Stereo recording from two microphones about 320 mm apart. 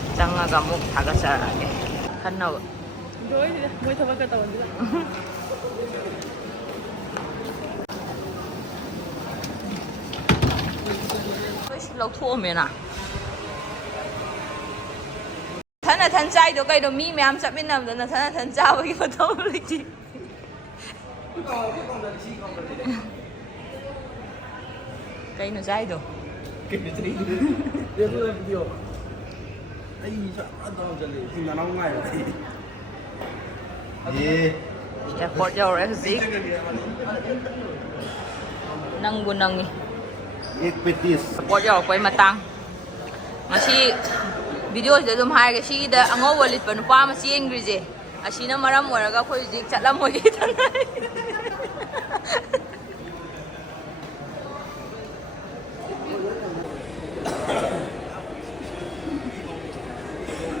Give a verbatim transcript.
장아가 목 다가살하게 간나고 너희 뭐 더 바꿨다 온다. 혹시 럭투오면아 thân là thân trai đồ cây đồ mi mẹ em chậm bên nào là thân là thân trai với cái phần thâu lịch gì cây nó dai đồ cây nó dai đồ điều điều đây sao ăn đâu giờ này thì là nóng ngay rồi gì airport giờ rồi gì năng buồn năng एक पेटीस airport giờ quay mặt tăng mà si video ꯁꯤꯗ ꯑꯗꯨꯝ ꯍꯥꯏꯔꯒꯦ ꯁꯤꯒꯤꯗ ꯑꯉꯧꯕ ꯂꯤꯠꯄ ꯅꯨꯄꯥ ꯑꯃ ꯆꯦꯟꯈ꯭ꯔꯤꯁꯦ ꯑꯁꯤꯅ ꯃꯔꯝ ꯑꯣꯏꯔꯒ ꯑꯩꯈꯣꯏ ꯍꯧꯖꯤꯛ ꯆꯠꯂꯝꯃꯣꯏꯒꯦ ꯇꯅꯩ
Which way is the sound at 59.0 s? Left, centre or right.
Centre.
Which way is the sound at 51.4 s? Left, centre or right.
Centre.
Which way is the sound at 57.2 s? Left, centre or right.
Centre.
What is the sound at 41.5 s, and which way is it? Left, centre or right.
A woman's voice, centre.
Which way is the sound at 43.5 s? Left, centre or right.
Centre.